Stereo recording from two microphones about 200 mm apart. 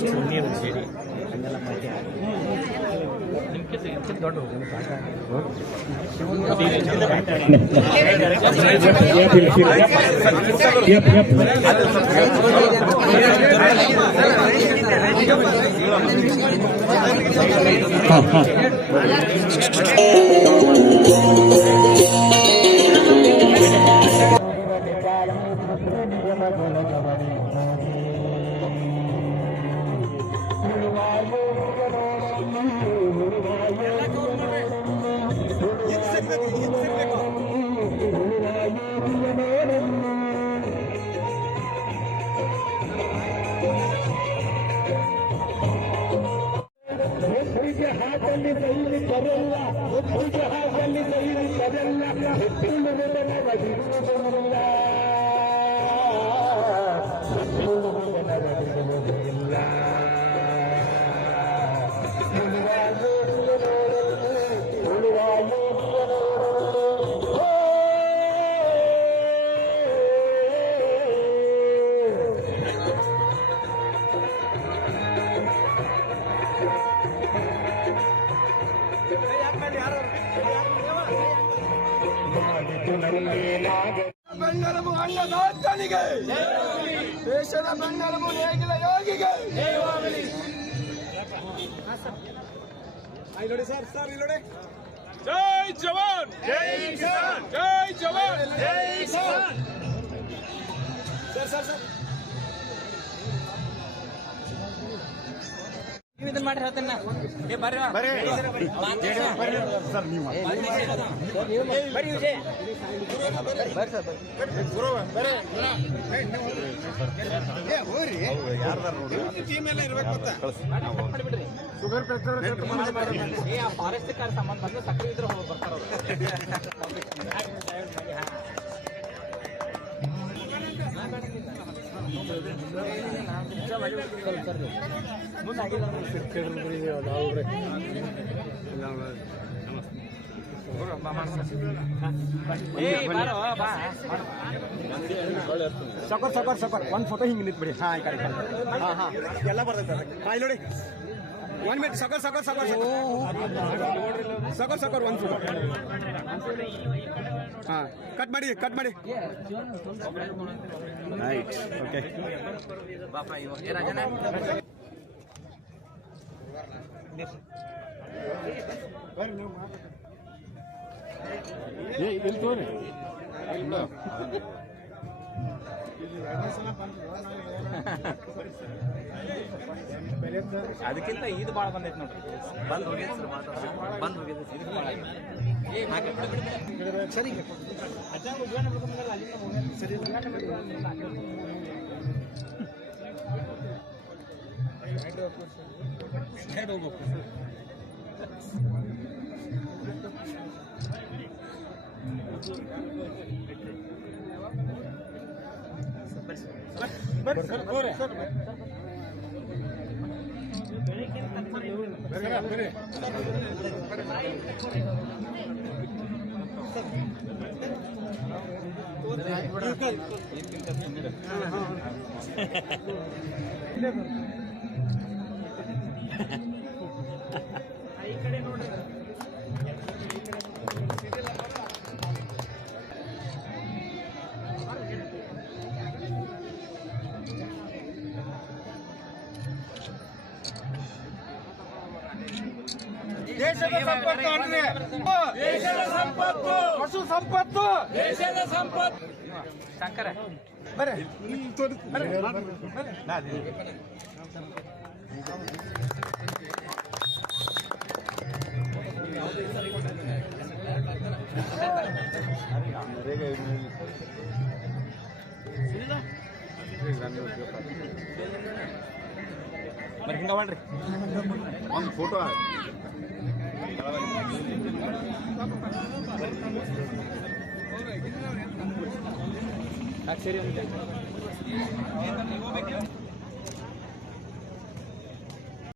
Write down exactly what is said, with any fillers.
ನೀರು ಸೇರಿ ಹಂಗೆಲ್ಲ ಮಾಡಿ ನಿಮ್ಗೆ ದೊಡ್ಡ ಹಾಂ ಹಾಂ ಹಾಕಲ್ಲಿ ಕೈಲಿ ಬರಲ್ಲ ಪೂಜೆ ಹಾಕಲ್ಲಿ ಕೈಲಿ ಬರಲ್ಲ ಹೆಚ್ಚಿನ ಬರಲ್ಲ ಬೆಂಗಳೂರು ಅನ್ನದಾತನಿಗೆ ದೇಶದ ಬೆಂಗಳೂರು ನೇಗಿಲ ಯೋಗಿಗೆ ನೋಡಿ ಸರ್ ಸರ್ ಇಲ್ಲಿ ಜೈ ಜವಾನ್ ಜೈ ಕಿಸಾನ್ ಜೈ ಜವಾನ್ ಜೈ ಕಿಸಾನ್ ಸರ್ ಸರ್ ಸರ್ ಇದನ್ನ ಮಾಡಿ ಹೇಳ್ತೇನೆ ಏ ಬರ್ರಿ ಬರ್ರಿ ಸರ್ ನೀವು ಬರ್ರಿ ವಿಜಯ್ ಬರ್ರಿ ಸರ್ ಗುರು ಬರ್ರಿ ಏ ಹೋರಿ ಯಾರ್ದಾರ ನೋಡಿ ಟೀಮ್ ಎಲ್ಲ ಇರಬೇಕು ಅಂತ ಮಾಡಿ ಬಿಡ್ರಿ ಶುಗರ್ ಫ್ಯಾಕ್ಟರ್ ಏ ಆ ಫಾರೆಸ್ಟ್ ಕಾರ್ ಸಂಬಂಧ ಬಂದು ಸಕ್ಕರೆ ಇದ್ರೆ ಹೋಗಿ ಬರ್ತಾರ ಸಕರ್ ಸಕರ್ ಸಕರ್ ಒಂದ್ ಫೋಟೋ ಹಿಂಗ್ ನಿಂತ್ಬಿಡಿ ಹಾ ಈ ಕಡೆ ಹಾ ಹಾ ಎಲ್ಲ ಬರ್ತೈತೆ ಹಾ ಇಲ್ಲಿ ನೋಡಿ ಒಂದ್ ಮಿನಿಟ್ ಸಕರ್ ಸಕರ್ ಸಕರ್ ಸಕರ್ ಸಕರ್ ಒಂದ್ ಫೋಟೋ ಹಾ ಕಟ್ ಮಾಡಿ ಕಟ್ ಮಾಡಿ ರೈಟ್ ಓಕೆ ಬಾಪಾ ಇವಾಗ ರಾಜನ ಏ ಇಲ್ಲಿ ತೋರಿ ಇಲ್ಲ ಅದಕ್ಕಿಂತ ಇದು ಭಾಳ ಬಂದೈತೆ ನೋಡ್ರಿ ಬಂದ್ ಹೋಗಿದೆ ಬಂದ್ ಹೋಗಿದೆ ಸರಿ ಸರಿ ಹೋಗ್ಬೇಕು ದೇಶದ ಸಂಪತ್ತು ಅಂದ್ರೆ ದೇಶದ ಸಂಪತ್ತು ಪಶು ಸಂಪತ್ತು ದೇಶದ ಸಂಪತ್ತು ಶಂಕರ ಬರ್ರಿ మరి ಹಿಂಗ ಮಾಡ್ರಿ ಒಂದು ಫೋಟೋ ಸರಿ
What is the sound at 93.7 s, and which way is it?
Speech, 55° right (ahead or behind).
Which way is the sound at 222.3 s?
30° left (ahead or behind).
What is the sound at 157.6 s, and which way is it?
A man's voice, 55° right (ahead or behind).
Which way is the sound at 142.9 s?
5° right (ahead or behind).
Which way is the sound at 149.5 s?
45° right (ahead or behind).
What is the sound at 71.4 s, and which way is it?
Music, 45° left (ahead or behind).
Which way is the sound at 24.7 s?
40° left (ahead or behind).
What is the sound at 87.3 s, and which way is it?
A man's voice, 15° left (ahead or behind).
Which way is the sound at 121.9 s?
15° left (ahead or behind).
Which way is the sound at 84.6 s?
5° right (ahead or behind).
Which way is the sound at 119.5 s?
40° left (ahead or behind).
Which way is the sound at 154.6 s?
60° right (ahead or behind).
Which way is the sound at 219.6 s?
30° right (ahead or behind).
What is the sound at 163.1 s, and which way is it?
A man's voice, 10° right (ahead or behind).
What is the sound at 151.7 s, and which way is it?
Speech, 60° right (ahead or behind).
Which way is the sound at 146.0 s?
20° right (ahead or behind).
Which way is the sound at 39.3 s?
30° left (ahead or behind).